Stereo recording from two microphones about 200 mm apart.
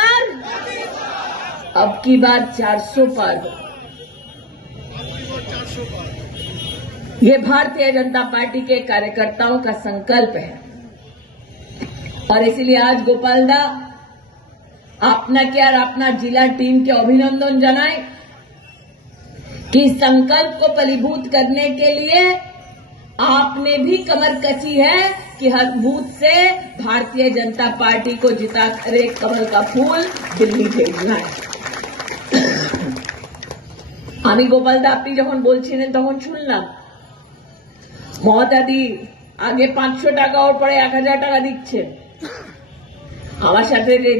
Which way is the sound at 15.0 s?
65° right (ahead or behind).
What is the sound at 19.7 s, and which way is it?
A woman's voice, 65° right (ahead or behind).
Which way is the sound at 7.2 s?
65° right (ahead or behind).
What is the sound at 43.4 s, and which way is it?
A woman's voice, 65° right (ahead or behind).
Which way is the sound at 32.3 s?
65° right (ahead or behind).